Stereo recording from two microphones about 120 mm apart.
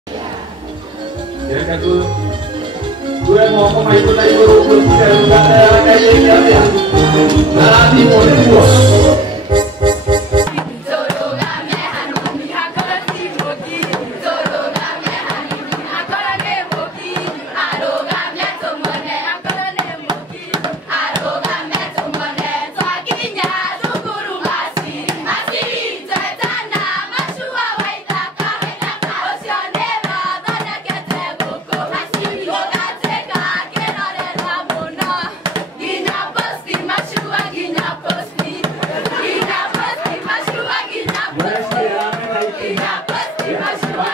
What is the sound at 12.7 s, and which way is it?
Music, 45° right (ahead or behind).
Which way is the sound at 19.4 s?
40° right (ahead or behind).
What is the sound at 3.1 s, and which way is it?
Speech, 40° right (ahead or behind).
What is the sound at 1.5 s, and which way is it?
Speech, 45° right (ahead or behind).